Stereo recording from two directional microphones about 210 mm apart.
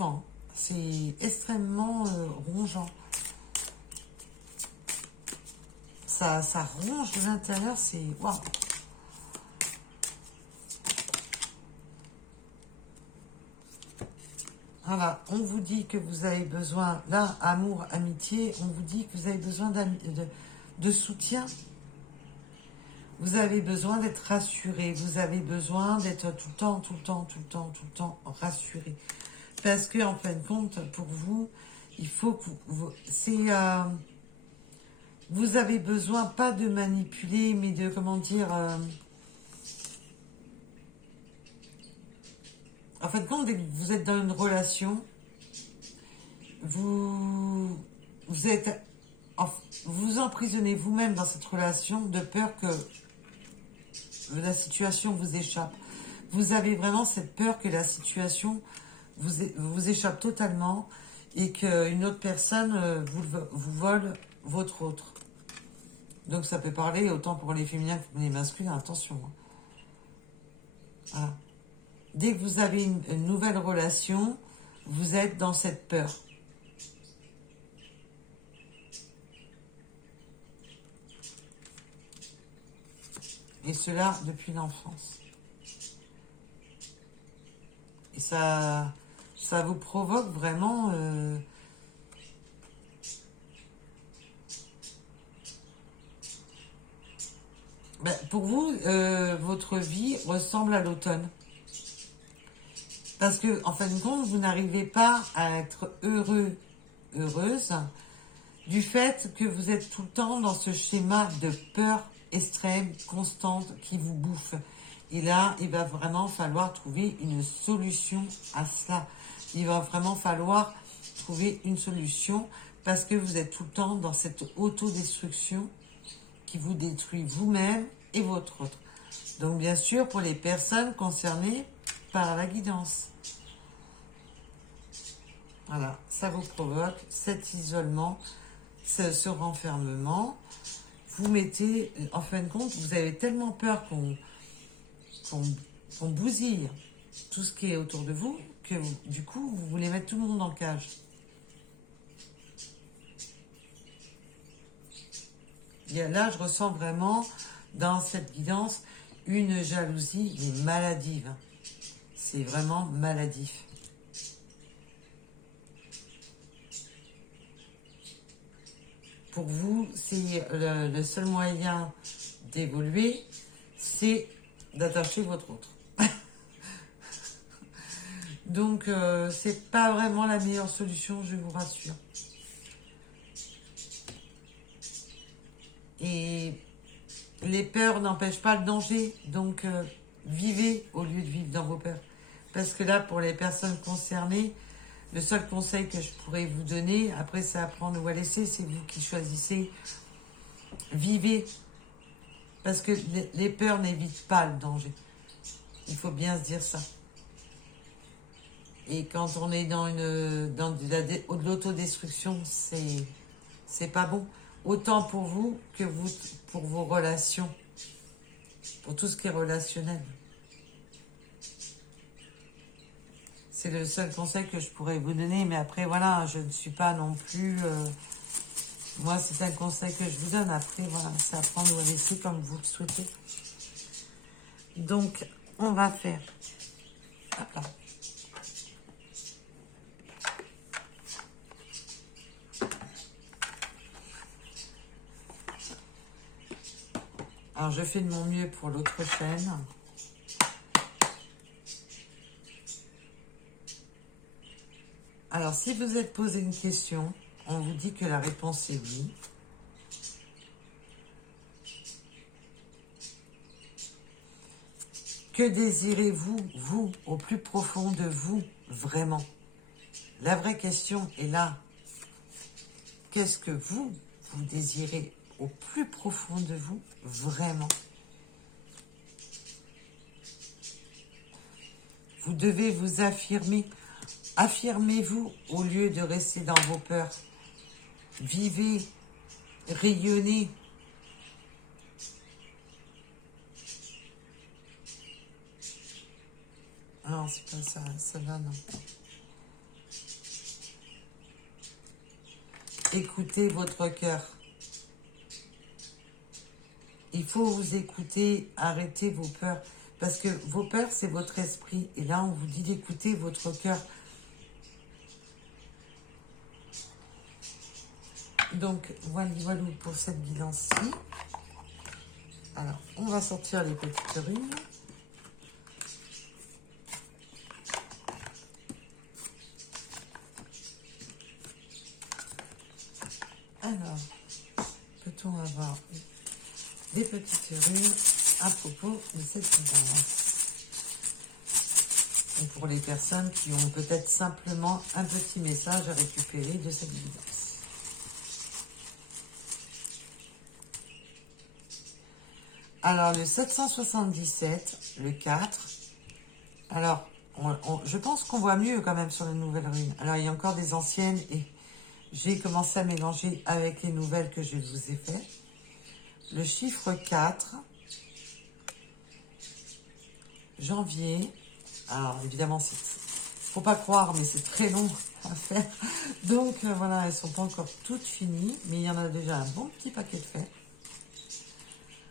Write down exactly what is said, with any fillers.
C'est extrêmement euh, rongeant. Ça, ça ronge de l'intérieur, c'est waouh. Voilà, on vous dit que vous avez besoin, là, amour, amitié, on vous dit que vous avez besoin de, de soutien. Vous avez besoin d'être rassuré, vous avez besoin d'être tout le temps, tout le temps, tout le temps, tout le temps rassuré. Parce que, en fin de compte, pour vous, il faut que vous... c'est... Euh, vous avez besoin, pas de manipuler, mais de, comment dire... Euh, en fin de compte, dès que vous êtes dans une relation, vous, vous êtes... Vous emprisonnez vous-même dans cette relation de peur que la situation vous échappe. Vous avez vraiment cette peur que la situation vous, vous échappe totalement et qu'une autre personne vous, vous vole votre autre. Donc ça peut parler autant pour les féminins que pour les masculins, attention. Voilà. Dès que vous avez une, une nouvelle relation, vous êtes dans cette peur. Et cela depuis l'enfance. Et ça, ça vous provoque vraiment... Euh, ben, pour vous, euh, votre vie ressemble à l'automne. Parce que, en fin de compte, vous n'arrivez pas à être heureux, heureuse, du fait que vous êtes tout le temps dans ce schéma de peur extrême, constante, qui vous bouffe. Et là, il va vraiment falloir trouver une solution à cela. Il va vraiment falloir trouver une solution parce que vous êtes tout le temps dans cette autodestruction qui vous détruit vous-même et votre autre. Donc, bien sûr, pour les personnes concernées par la guidance. Voilà, ça vous provoque cet isolement, ce, ce renfermement. Vous mettez, en fin de compte, vous avez tellement peur qu'on qu'on qu'on bousille tout ce qui est autour de vous, que vous, du coup, vous voulez mettre tout le monde en cage. Et là, je ressens vraiment, dans cette guidance, une jalousie, mais maladive. C'est vraiment maladif. Pour vous, c'est le, le seul moyen d'évoluer, c'est d'attacher votre autre. Donc, euh, c'est pas vraiment la meilleure solution, je vous rassure. Et les peurs n'empêchent pas le danger, donc euh, vivez au lieu de vivre dans vos peurs. Parce que là, pour les personnes concernées, le seul conseil que je pourrais vous donner, après c'est à prendre ou à laisser, c'est vous qui choisissez. Vivez. Parce que les peurs n'évitent pas le danger. Il faut bien se dire ça. Et quand on est dans, une, dans de, la, de l'autodestruction, c'est c'est pas bon. Autant pour vous que vous, pour vos relations. Pour tout ce qui est relationnel. C'est le seul conseil que je pourrais vous donner. Mais après, voilà, je ne suis pas non plus... Euh, moi, c'est un conseil que je vous donne. Après, voilà, c'est à prendre ou à laisser comme vous le souhaitez. Donc, on va faire... Hop là. Alors, je fais de mon mieux pour l'autre chaîne. Alors, si vous êtes posé une question, on vous dit que la réponse est oui. Que désirez-vous, vous, au plus profond de vous, vraiment? La vraie question est là. Qu'est-ce que vous, vous désirez au plus profond de vous, vraiment? Vous devez vous affirmer. Affirmez-vous au lieu de rester dans vos peurs. Vivez, rayonnez. Non, c'est pas ça, ça va, non. Écoutez votre cœur. Il faut vous écouter, arrêtez vos peurs. Parce que vos peurs, c'est votre esprit. Et là, on vous dit d'écouter votre cœur. Donc, voilà, voilà pour cette guidance-ci. Alors, on va sortir les petites runes. Alors, peut-on avoir des petites runes à propos de cette guidance? Et pour les personnes qui ont peut-être simplement un petit message à récupérer de cette guidance. Alors, le sept cent soixante-dix-sept, le quatre. Alors, on, on, je pense qu'on voit mieux quand même sur les nouvelles runes. Alors, il y a encore des anciennes et j'ai commencé à mélanger avec les nouvelles que je vous ai faites. Le chiffre quatre. Janvier. Alors, évidemment, il ne faut pas croire, mais c'est très long à faire. Donc, euh, voilà, elles ne sont pas encore toutes finies, mais il y en a déjà un bon petit paquet de faits.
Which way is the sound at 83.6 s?
25° right (ahead or behind).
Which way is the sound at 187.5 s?
25° right (ahead or behind).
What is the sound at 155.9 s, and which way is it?
Speech, 20° right (ahead or behind).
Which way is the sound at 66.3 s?
25° right (ahead or behind).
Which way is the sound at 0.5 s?
25° right (ahead or behind).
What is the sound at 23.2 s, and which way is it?
Speech, 25° right (ahead or behind).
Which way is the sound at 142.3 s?
25° right (ahead or behind).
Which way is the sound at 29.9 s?
25° right (ahead or behind).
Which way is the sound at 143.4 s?
25° right (ahead or behind).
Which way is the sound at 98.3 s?
25° right (ahead or behind).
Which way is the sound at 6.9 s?
25° right (ahead or behind).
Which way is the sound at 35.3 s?
25° right (ahead or behind).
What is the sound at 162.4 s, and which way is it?
Speech, 25° right (ahead or behind).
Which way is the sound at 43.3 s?
25° right (ahead or behind).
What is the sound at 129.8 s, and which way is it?
Speech, 25° right (ahead or behind).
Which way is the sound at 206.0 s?
20° right (ahead or behind).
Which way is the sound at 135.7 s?
25° right (ahead or behind).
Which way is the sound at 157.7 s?
40° right (ahead or behind).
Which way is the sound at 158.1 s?
25° right (ahead or behind).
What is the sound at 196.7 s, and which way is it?
Speech, 25° right (ahead or behind).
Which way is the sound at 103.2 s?
25° right (ahead or behind).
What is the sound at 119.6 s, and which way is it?
Speech, 25° right (ahead or behind).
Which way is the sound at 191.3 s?
25° right (ahead or behind).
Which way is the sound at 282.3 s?
25° right (ahead or behind).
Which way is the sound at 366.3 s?
25° right (ahead or behind).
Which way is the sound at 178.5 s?
25° right (ahead or behind).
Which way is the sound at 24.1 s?
25° right (ahead or behind).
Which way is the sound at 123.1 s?
25° right (ahead or behind).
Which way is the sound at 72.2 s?
25° right (ahead or behind).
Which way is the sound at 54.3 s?
25° right (ahead or behind).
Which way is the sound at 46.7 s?
25° right (ahead or behind).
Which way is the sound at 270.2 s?
25° right (ahead or behind).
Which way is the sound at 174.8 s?
20° right (ahead or behind).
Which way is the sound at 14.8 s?
25° right (ahead or behind).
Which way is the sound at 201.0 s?
25° right (ahead or behind).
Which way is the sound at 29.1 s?
15° left (ahead or behind).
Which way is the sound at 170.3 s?
25° right (ahead or behind).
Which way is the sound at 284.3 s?
25° right (ahead or behind).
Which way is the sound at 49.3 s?
25° right (ahead or behind).